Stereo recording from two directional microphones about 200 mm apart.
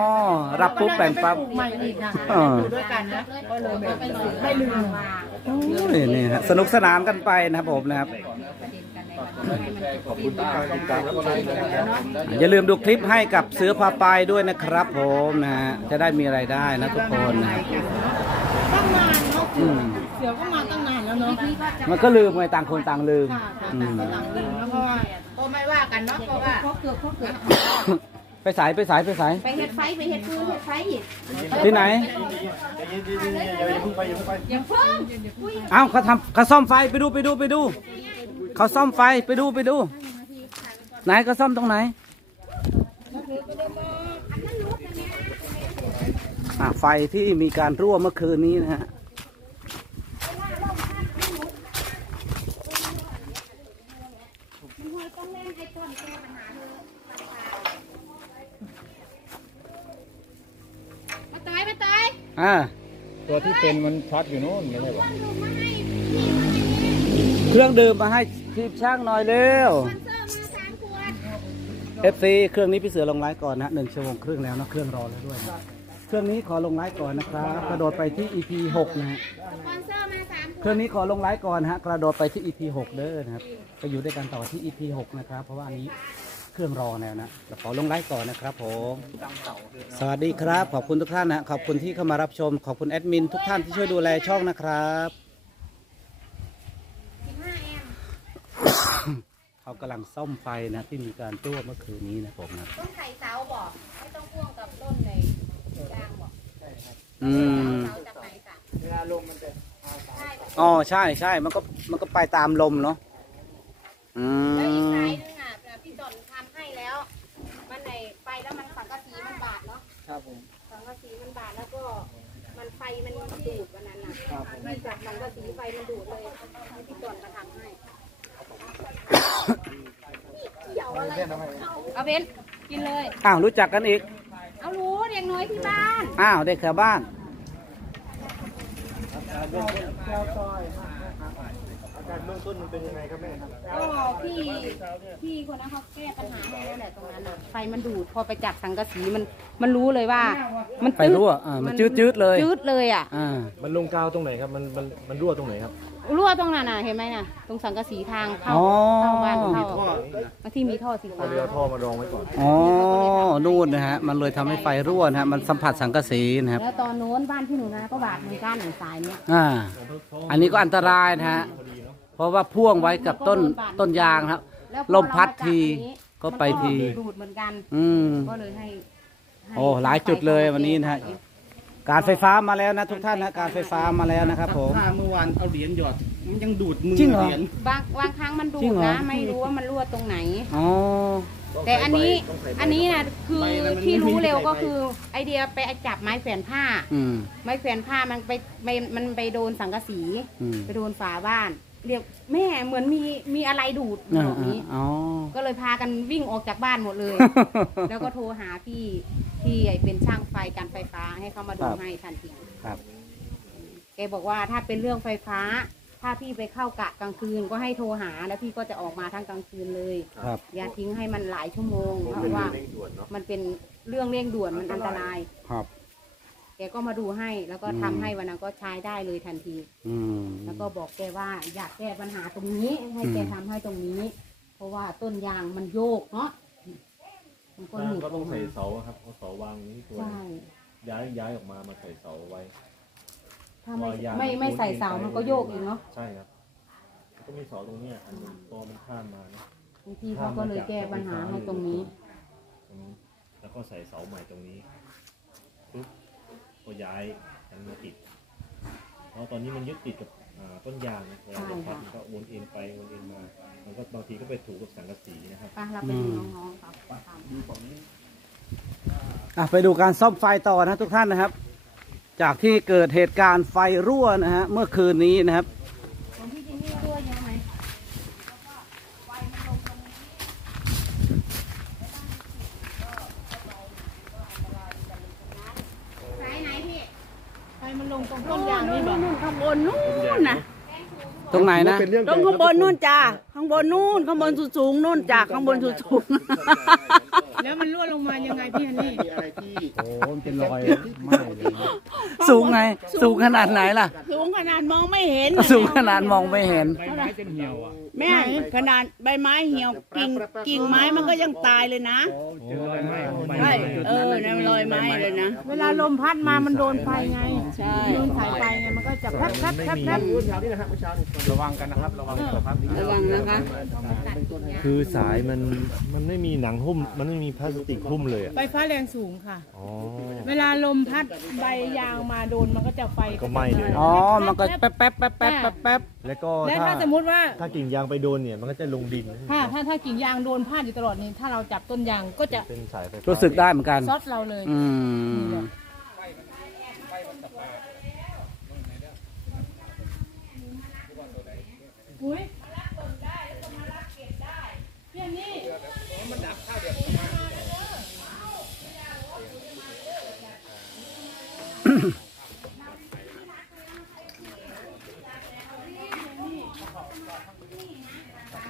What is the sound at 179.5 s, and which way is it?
A man's voice, centre (ahead or behind).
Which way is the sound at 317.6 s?
30° right (ahead or behind).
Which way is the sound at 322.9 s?
50° right (ahead or behind).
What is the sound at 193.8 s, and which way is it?
A woman's voice, centre (ahead or behind).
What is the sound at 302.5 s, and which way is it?
Speech, 10° right (ahead or behind).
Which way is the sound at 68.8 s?
Centre (ahead or behind).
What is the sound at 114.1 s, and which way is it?
Speech, 15° left (ahead or behind).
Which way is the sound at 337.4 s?
15° right (ahead or behind).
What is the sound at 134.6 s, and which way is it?
Speech, 5° right (ahead or behind).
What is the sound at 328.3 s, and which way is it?
Speech, 50° left (ahead or behind).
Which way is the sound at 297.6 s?
50° right (ahead or behind).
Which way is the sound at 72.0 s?
5° left (ahead or behind).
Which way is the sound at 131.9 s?
5° right (ahead or behind).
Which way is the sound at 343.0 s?
10° left (ahead or behind).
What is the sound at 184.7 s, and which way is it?
Speech, 45° right (ahead or behind).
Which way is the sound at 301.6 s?
30° right (ahead or behind).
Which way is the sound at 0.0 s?
10° right (ahead or behind).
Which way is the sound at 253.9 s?
45° right (ahead or behind).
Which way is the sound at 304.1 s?
35° right (ahead or behind).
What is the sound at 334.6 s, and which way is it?
Speech, 20° left (ahead or behind).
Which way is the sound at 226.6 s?
5° left (ahead or behind).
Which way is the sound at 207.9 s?
5° left (ahead or behind).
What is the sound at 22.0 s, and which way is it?
Speech, 5° left (ahead or behind).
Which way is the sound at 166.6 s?
15° left (ahead or behind).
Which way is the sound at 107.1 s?
Centre (ahead or behind).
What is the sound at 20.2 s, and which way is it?
Speech, 30° right (ahead or behind).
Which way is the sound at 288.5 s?
30° right (ahead or behind).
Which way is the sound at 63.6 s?
40° left (ahead or behind).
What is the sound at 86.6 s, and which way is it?
Speech, 20° left (ahead or behind).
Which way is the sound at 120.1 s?
20° right (ahead or behind).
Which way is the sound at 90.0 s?
Centre (ahead or behind).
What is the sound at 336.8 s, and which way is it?
Speech, 40° left (ahead or behind).